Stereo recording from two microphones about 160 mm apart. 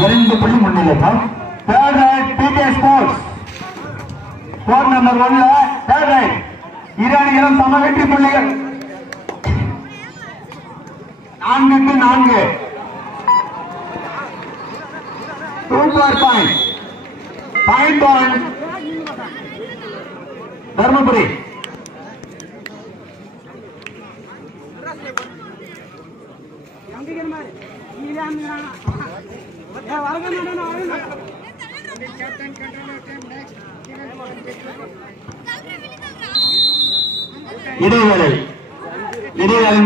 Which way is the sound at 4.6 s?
5° left (ahead or behind).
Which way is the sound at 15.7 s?
25° left (ahead or behind).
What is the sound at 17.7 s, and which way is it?
A man's voice, 30° left (ahead or behind).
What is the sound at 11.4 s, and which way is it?
A man's voice, 10° left (ahead or behind).